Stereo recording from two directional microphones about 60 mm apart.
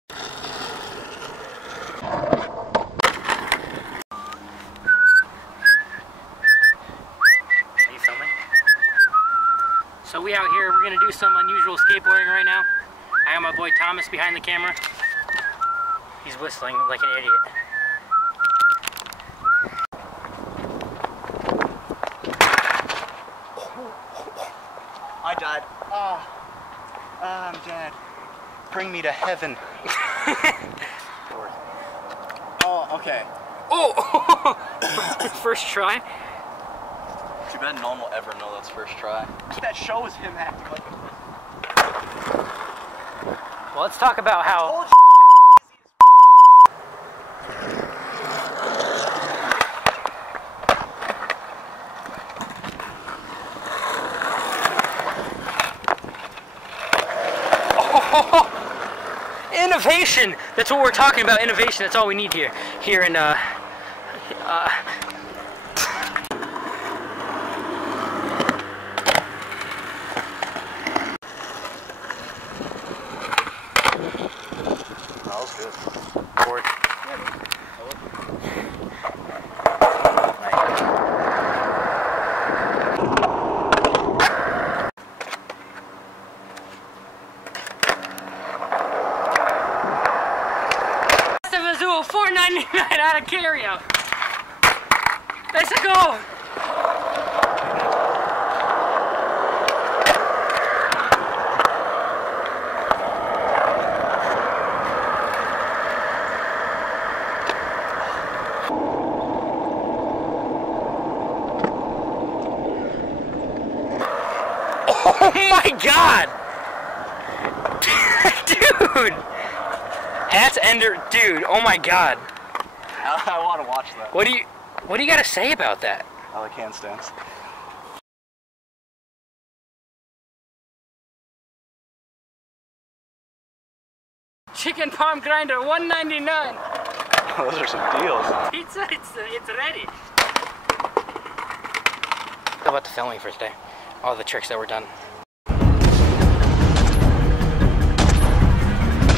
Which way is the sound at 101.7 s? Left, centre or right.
Centre.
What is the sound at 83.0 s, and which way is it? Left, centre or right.
Vehicle, left.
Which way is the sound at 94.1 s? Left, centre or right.
Left.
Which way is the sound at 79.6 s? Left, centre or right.
Left.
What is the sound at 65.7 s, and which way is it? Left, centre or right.
Skateboard, centre.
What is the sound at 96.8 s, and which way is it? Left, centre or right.
Skateboard, centre.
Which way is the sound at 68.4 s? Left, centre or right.
Centre.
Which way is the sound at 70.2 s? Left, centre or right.
Right.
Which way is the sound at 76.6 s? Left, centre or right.
Left.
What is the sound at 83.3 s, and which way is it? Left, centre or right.
Skateboard, centre.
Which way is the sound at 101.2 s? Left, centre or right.
Left.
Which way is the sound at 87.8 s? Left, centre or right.
Left.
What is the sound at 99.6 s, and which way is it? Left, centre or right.
Skateboard, centre.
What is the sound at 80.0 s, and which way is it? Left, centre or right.
Skateboard, left.